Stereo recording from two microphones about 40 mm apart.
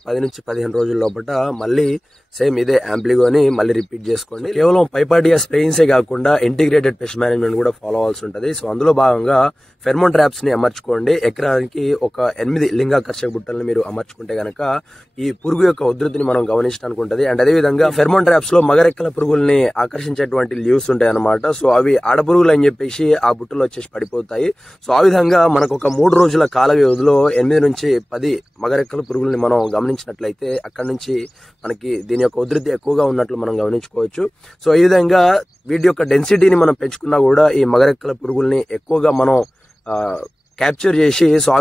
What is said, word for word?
పది నుంచి పదిహేను రోజుల లోపల మళ్ళీ సేమ్ ఇదే యాంప్లిగోని మళ్ళీ రిపీట్ చేసుకోండి. కేవలం పైపాటిగా స్ప్రేయింగ్సే కాకుండా ఇంటిగ్రేటెడ్ పెస్ట్ మేనేజ్మెంట్ కూడా ఫాలో అవ్వాల్సి ఉంటుంది. సో అందులో భాగంగా ఫెర్మోన్ ట్రాప్స్ ని అమర్చుకోండి. ఎకరానికి ఒక ఎనిమిది లింగాకర్షక బుట్టలను మీరు అమర్చుకుంటే గనక ఈ పురుగు యొక్క ఉధృతిని మనం గమనించడానికి ఉంటుంది. అండ్ అదే విధంగా ఫెర్మోన్ ట్రాప్స్ లో మగరెక్కల పురుగుల్ని ఆకర్షించేటువంటి లీవ్స్ ఉంటాయి అనమాట. సో అవి ఆడపురుగులు అని చెప్పేసి ఆ బుట్టలో వచ్చేసి పడిపోతాయి. సో ఆ విధంగా మనకు ఒక మూడు రోజుల కాల వ్యవధిలో ఎనిమిది నుంచి పది మగరెక్కల పురుగుల్ని మనం గమనించినట్లయితే అక్కడ నుంచి మనకి దీని యొక్క ఉధృతి ఎక్కువగా ఉన్నట్లు మనం గమనించుకోవచ్చు. సో ఈ విధంగా వీటి యొక్క డెన్సిటీని మనం పెంచుకున్నా కూడా ఈ మగరెక్కల పురుగుల్ని ఎక్కువగా మనం క్యాప్చర్ చేసి సో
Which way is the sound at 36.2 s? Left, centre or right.
Centre.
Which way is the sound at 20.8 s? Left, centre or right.
Centre.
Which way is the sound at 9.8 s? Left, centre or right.
Centre.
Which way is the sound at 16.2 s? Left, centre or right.
Left.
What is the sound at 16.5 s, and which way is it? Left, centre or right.
Speech, centre.